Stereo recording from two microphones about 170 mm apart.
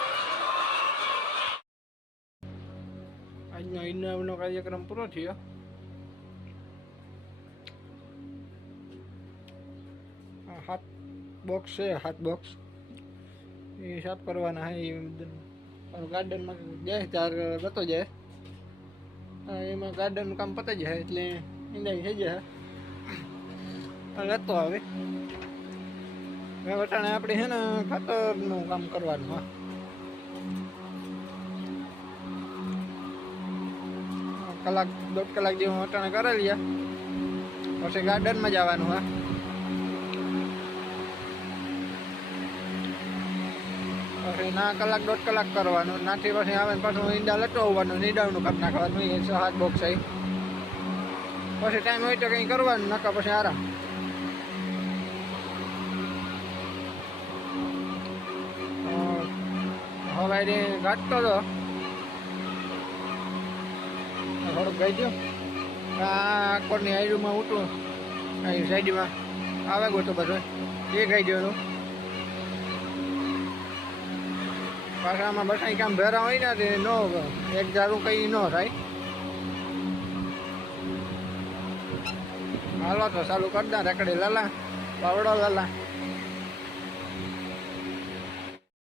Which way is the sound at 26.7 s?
5° right (ahead or behind).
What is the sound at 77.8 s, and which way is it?
Speech, 20° right (ahead or behind).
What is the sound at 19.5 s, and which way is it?
Speech, 25° right (ahead or behind).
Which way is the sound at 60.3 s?
5° right (ahead or behind).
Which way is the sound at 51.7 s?
15° right (ahead or behind).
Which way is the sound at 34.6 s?
15° right (ahead or behind).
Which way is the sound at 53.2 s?
20° right (ahead or behind).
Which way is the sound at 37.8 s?
20° right (ahead or behind).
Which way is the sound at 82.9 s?
15° right (ahead or behind).